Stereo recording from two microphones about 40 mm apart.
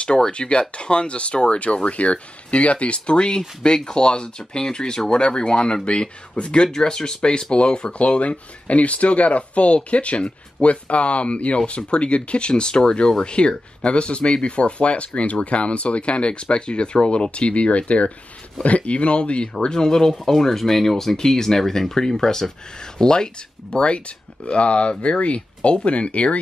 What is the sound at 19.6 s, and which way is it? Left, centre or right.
Speech, centre.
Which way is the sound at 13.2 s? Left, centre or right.
Left.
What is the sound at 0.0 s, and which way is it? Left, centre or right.
Speech, left.